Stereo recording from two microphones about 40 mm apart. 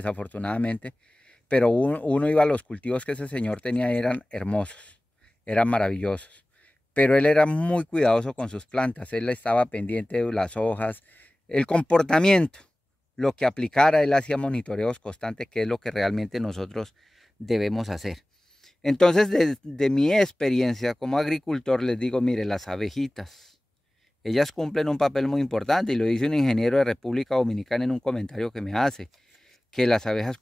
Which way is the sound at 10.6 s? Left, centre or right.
Left.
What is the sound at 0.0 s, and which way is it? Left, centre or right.
Speech, left.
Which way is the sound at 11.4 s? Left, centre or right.
Left.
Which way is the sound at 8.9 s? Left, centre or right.
Left.